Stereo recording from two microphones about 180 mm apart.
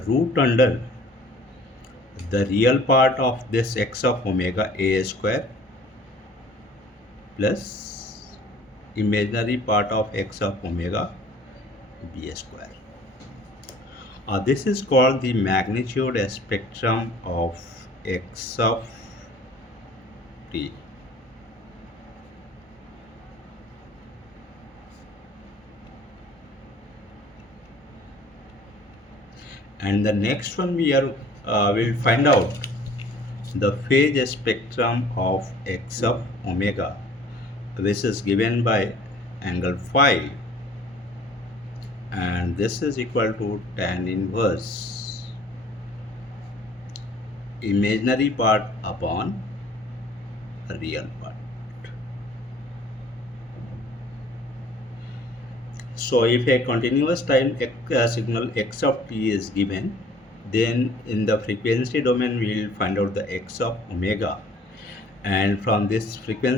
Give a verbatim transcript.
root under the real part of this x of omega a square plus imaginary part of x of omega b square. Uh, this is called the magnitude spectrum of x of t. And the next one we are uh, will find out the phase spectrum of x of omega, which is given by angle phi, and this is equal to tan inverse imaginary part upon real part. So if a continuous time uh, signal x of t is given, then in the frequency domain we will find out the x of omega, and from this frequency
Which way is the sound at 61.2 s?
60° left (ahead or behind).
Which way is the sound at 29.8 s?
55° left (ahead or behind).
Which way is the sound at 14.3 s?
55° left (ahead or behind).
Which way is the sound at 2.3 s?
55° left (ahead or behind).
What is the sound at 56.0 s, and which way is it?
Speech, 55° left (ahead or behind).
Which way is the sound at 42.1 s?
65° left (ahead or behind).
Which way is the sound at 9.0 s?
60° left (ahead or behind).